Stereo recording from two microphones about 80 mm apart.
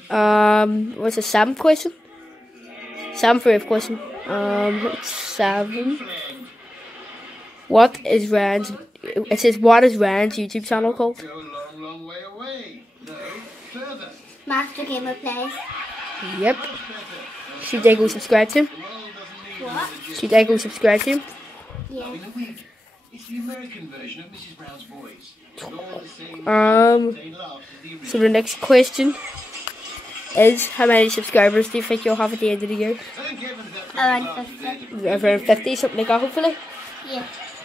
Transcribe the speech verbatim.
Um, what's the seventh question? Seventh or eighth question? Um, seven. What is Ryan's? It says, what is Ryan's YouTube channel called? Go a long, long way away. No, further. Master Gamer Plays. Yep. Should I go subscribe to him? What? Should I go subscribe to him? Yeah. It's the American version of Missus Brown's Boys. Um. So the next question is, how many subscribers do you think you'll have at the end of the year? Around fifty. Around fifty, something like that, hopefully. Yeah.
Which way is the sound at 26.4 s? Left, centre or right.
Centre.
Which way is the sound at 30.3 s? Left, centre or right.
Left.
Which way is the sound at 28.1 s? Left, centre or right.
Centre.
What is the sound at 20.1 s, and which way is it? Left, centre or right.
Speech, centre.